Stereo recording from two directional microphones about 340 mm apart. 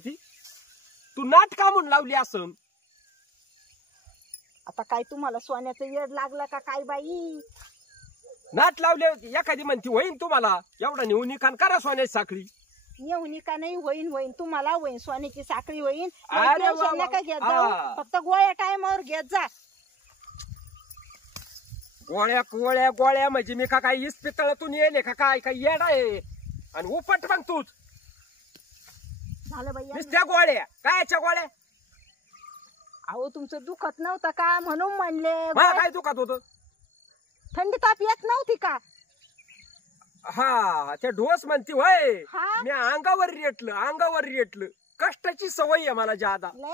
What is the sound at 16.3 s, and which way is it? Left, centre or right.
A man's voice, centre.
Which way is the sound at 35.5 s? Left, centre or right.
Centre.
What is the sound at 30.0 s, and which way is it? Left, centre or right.
Speech, centre.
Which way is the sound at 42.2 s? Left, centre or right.
Centre.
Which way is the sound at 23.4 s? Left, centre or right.
Centre.